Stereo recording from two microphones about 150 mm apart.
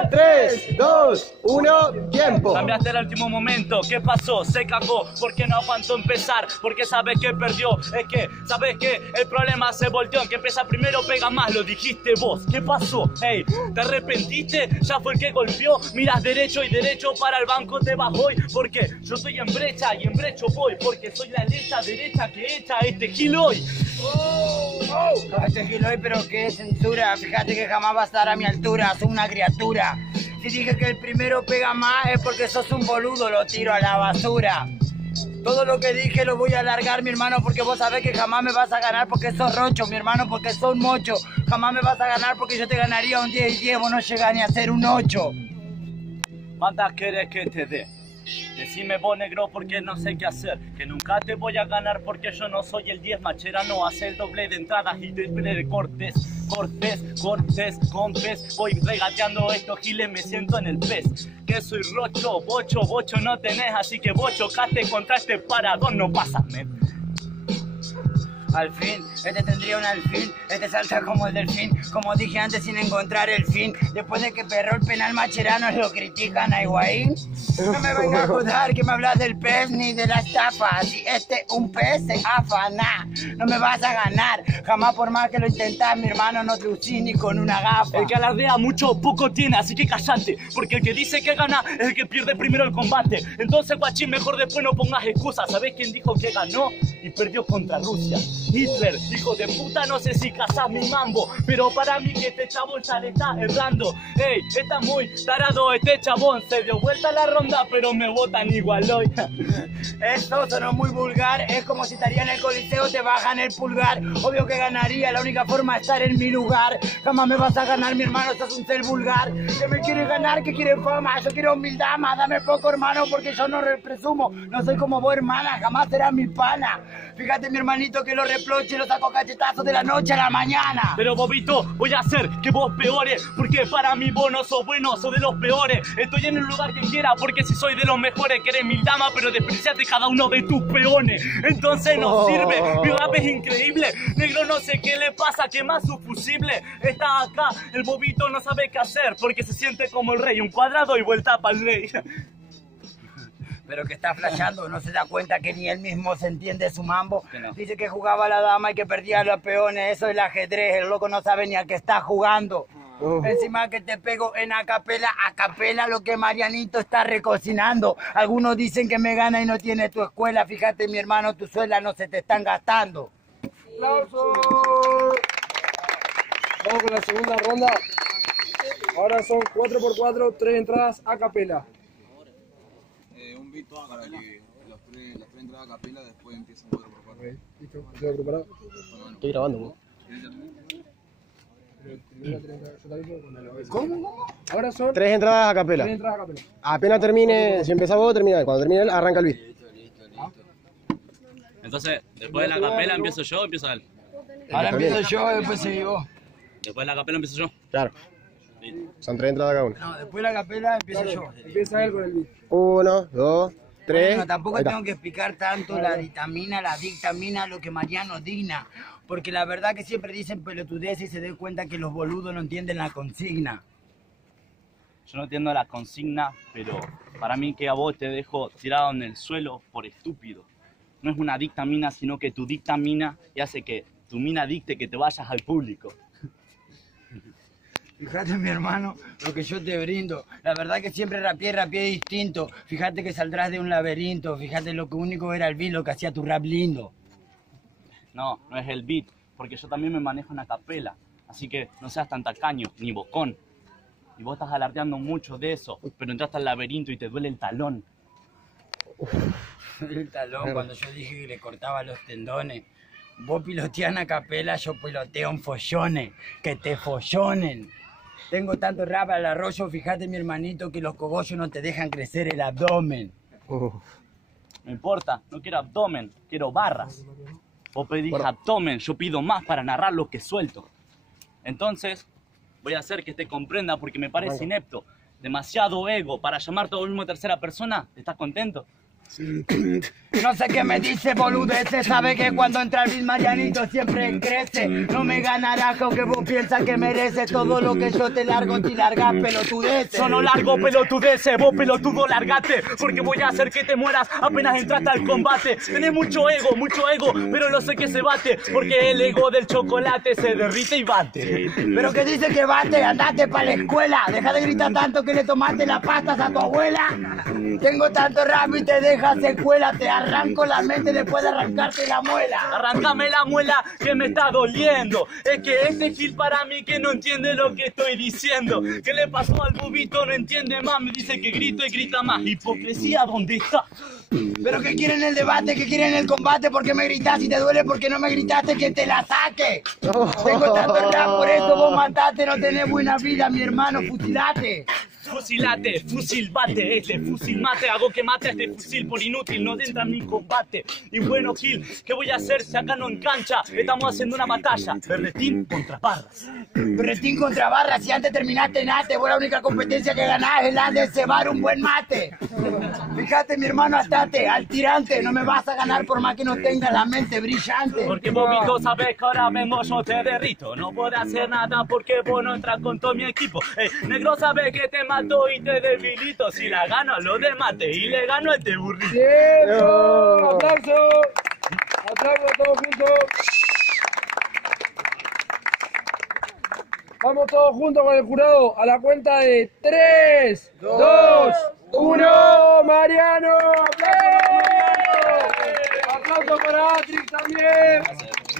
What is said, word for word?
tres, dos, uno, tiempo. Cambiaste el último momento, ¿qué pasó? Se cagó, porque no aguantó empezar, porque sabes que perdió. Es que, sabes que el problema se volteó, en que empieza primero pega más, lo dijiste vos. ¿Qué pasó? Ey, ¿te arrepentiste? Ya fue el que golpeó, miras derecho y derecho para el banco te vas hoy, porque yo estoy en brecha y en brecho voy, porque soy la lecha derecha que echa este gil hoy. Oh, oh. Este gil hoy, pero qué censura, fíjate que jamás va a estar a mi altura, soy una criatura. Si dije que el primero pega más es porque sos un boludo, lo tiro a la basura. Todo lo que dije lo voy a alargar, mi hermano, porque vos sabés que jamás me vas a ganar porque sos rocho, mi hermano, porque sos mocho. Jamás me vas a ganar porque yo te ganaría un diez y diez, vos no llegás ni a ser un ocho. ¿Cuántas querés que te dé? Decime vos, negro, porque no sé qué hacer. Que nunca te voy a ganar porque yo no soy el diez. Machera no hace el doble de entradas y doble de cortes. Cortés, cortés, con pez. Voy regateando estos giles, me siento en el pez. Que soy rocho, bocho, bocho no tenés. Así que vos chocaste contra este parador, no pasa, men. Al fin, este tendría un alfil, este salta como el delfín, como dije antes sin encontrar el fin. Después de que perró el penal Macherano lo critican a Higuaín. No me vengas a joder que me hablas del pez ni de la estafa. Si este un pez se afana, no me vas a ganar. Jamás por más que lo intentás, mi hermano, no te lucís ni con una gafa. El que alardea mucho poco tiene, así que callate, porque el que dice que gana es el que pierde primero el combate. Entonces, guachín, mejor después no pongas excusas. ¿Sabés quién dijo que ganó y perdió contra Rusia? Hitler, hijo de puta, no sé si cazás mi mambo, pero para mí que este chabón ya le está errando. Ey, está muy tarado este chabón, se dio vuelta la ronda, pero me votan igual hoy. Esto sonó muy vulgar, es como si estaría en el coliseo, te bajan el pulgar. Obvio que ganaría, la única forma de estar en mi lugar. Jamás me vas a ganar, mi hermano, estás un ser vulgar. Que me quiere ganar, que quiere fama, yo quiero humildad, más dame poco, hermano, porque yo no presumo. No soy como vos, hermana, jamás serás mi pana. Fíjate, mi hermanito, que lo reproche, lo saco cachetazos de la noche a la mañana. Pero, bobito, voy a hacer que vos peores, porque para mí vos no sos bueno, sos de los peores. Estoy en el lugar que quiera, porque si soy de los mejores, querés mil damas, pero despreciate cada uno de tus peones. Entonces no oh. sirve, mi rap es increíble. Negro, no sé qué le pasa, quema su fusible. Está acá, el bobito no sabe qué hacer, porque se siente como el rey, un cuadrado y vuelta para el rey. Pero que está flasheando, no se da cuenta que ni él mismo se entiende su mambo. No. Dice que jugaba a la dama y que perdía a los peones, eso es el ajedrez, el loco no sabe ni a qué está jugando. Uh. Encima que te pego en acapela, acapela lo que Marianito está recocinando. Algunos dicen que me gana y no tiene tu escuela, fíjate mi hermano, tu suela no se te están gastando. ¡Aplausos! Vamos con la segunda ronda. Ahora son cuatro por cuatro, tres entradas a capela. Eh, un beat para que los tres, las tres entradas a capela después empiezan cuatro por cuatro. Okay. ¿Listo? ¿Estoy preparado? Estoy grabando, ¿no? ¿Cómo? Ahora son tres entradas a capela. Tres entradas a capela. Apenas termine, si empieza vos, termina. Cuando termine él, arranca el beat. Listo, listo, listo. Entonces, después de la capela empiezo yo o empieza él. Ahora empiezo yo y después seguís vos. Después de la capela empiezo yo. Claro. Son tres entradas cada uno. No, después la capela empiezo yo. Empieza él con el beat. Uno, dos, tres. Bueno, tampoco tengo que explicar tanto la vitamina, la dictamina, lo que Mariano digna. Porque la verdad que siempre dicen pelotudez y se den cuenta que los boludos no entienden la consigna. Yo no entiendo la consigna, pero para mí que a vos te dejo tirado en el suelo por estúpido. No es una dictamina, sino que tu dictamina y hace que tu mina dicte que te vayas al público. Fíjate, mi hermano, lo que yo te brindo. La verdad que siempre rapeé, rapeé distinto. Fíjate que saldrás de un laberinto. Fíjate lo que único era el beat, lo que hacía tu rap lindo. No, no es el beat, porque yo también me manejo en la capela. Así que no seas tan tacaño, ni bocón. Y vos estás alardeando mucho de eso, pero entraste al laberinto y te duele el talón. El talón, cuando yo dije que le cortaba los tendones. Vos piloteás una capela, yo piloteo un follone. Que te follonen. Tengo tanto rap al arroyo, fíjate mi hermanito, que los cogollos no te dejan crecer el abdomen. Uh. No importa, no quiero abdomen, quiero barras. Vos pedís bueno. abdomen, yo pido más para narrar lo que suelto. Entonces, voy a hacer que te comprenda porque me parece bueno. inepto. Demasiado ego para llamar todo el mismo tercera persona. ¿Estás contento? Sí. No sé qué me dice boludece, sabe que cuando entra el beat Marianito siempre crece. No me ganarás aunque vos piensas que mereces todo lo que yo te largo, te largas pelotudeces. Yo no largo pelotudeces, vos pelotudo largate, porque voy a hacer que te mueras apenas entraste al combate. Tenés mucho ego, mucho ego, pero lo sé que se bate, porque el ego del chocolate se derrite y bate. Pero que dice que bate, andate pa' la escuela. Deja de gritar tanto que le tomaste las pastas a tu abuela. Tengo tanto rap y te dejo secuela, te arranco la mente después de arrancarte la muela. Arráncame la muela que me está doliendo. Es que este gil para mí que no entiende lo que estoy diciendo. ¿Qué le pasó al bubito? No entiende más, me dice que grito y grita más. Hipocresía, ¿dónde está? Pero que quieren el debate, que quieren el combate. ¿Por qué me gritas? Si te duele porque no me gritaste, que te la saque. Oh. Tengo tanto rap, por eso vos mataste. No tenés buena vida, mi hermano, fusilate. Fusilate, fusil bate, este fusil mate, hago que mate a este fusil por inútil, no entra en mi combate. Y bueno, Gil, ¿qué voy a hacer si acá no engancha? Estamos haciendo una batalla, berretín contra barras. Berretín contra barras, si antes terminaste nate, vos la única competencia que ganás es la de cebar un buen mate. Fíjate, mi hermano, atate al tirante, no me vas a ganar por más que no tengas la mente brillante. Porque vos, mijo, sabés que ahora vengo yo te derrito, no puedo hacer nada porque vos no entras con todo mi equipo. Eh, negro, sabés que te y te debilito, si la gano a los de mate y le gano a este burrito. ¡Eso! ¡Aplauso! ¡Aplauso todos juntos! Vamos todos juntos con el jurado a la cuenta de tres, dos, uno. ¡Mariano! ¡Aplauso! ¡Aplauso para Atrix también!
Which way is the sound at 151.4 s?
30° right (ahead or behind).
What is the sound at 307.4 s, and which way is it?
Speech, 15° left (ahead or behind).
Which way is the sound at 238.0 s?
25° left (ahead or behind).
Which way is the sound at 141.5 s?
20° right (ahead or behind).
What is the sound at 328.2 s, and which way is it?
A man's voice, centre (ahead or behind).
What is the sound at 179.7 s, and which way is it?
Speech, 50° left (ahead or behind).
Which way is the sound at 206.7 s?
70° right (ahead or behind).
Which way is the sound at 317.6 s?
30° left (ahead or behind).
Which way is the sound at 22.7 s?
10° left (ahead or behind).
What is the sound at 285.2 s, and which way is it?
Speech, centre (ahead or behind).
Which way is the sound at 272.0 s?
15° right (ahead or behind).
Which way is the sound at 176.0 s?
40° right (ahead or behind).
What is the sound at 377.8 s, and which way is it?
A man's voice, 5° left (ahead or behind).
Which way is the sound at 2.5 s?
Centre (ahead or behind).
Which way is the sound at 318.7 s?
5° right (ahead or behind).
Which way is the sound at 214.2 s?
Centre (ahead or behind).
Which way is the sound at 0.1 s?
30° right (ahead or behind).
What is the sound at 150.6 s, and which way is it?
A man's voice, 5° left (ahead or behind).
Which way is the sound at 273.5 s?
15° right (ahead or behind).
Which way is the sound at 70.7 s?
10° left (ahead or behind).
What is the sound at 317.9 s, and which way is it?
Speech, 10° left (ahead or behind).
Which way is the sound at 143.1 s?
15° left (ahead or behind).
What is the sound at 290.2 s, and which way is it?
Speech, 5° left (ahead or behind).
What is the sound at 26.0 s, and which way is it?
Speech, 5° left (ahead or behind).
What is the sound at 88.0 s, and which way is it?
Speech, 10° left (ahead or behind).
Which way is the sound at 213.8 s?
40° right (ahead or behind).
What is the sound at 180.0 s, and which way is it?
A man's voice, 70° left (ahead or behind).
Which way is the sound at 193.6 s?
20° left (ahead or behind).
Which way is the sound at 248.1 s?
Centre (ahead or behind).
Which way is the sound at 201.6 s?
65° right (ahead or behind).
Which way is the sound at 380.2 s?
60° left (ahead or behind).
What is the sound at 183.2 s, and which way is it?
Boat, 35° left (ahead or behind).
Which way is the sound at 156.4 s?
15° right (ahead or behind).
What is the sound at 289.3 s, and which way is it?
Beatboxing, 90° right.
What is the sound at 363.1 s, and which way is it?
A man's voice, 15° left (ahead or behind).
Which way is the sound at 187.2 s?
70° left (ahead or behind).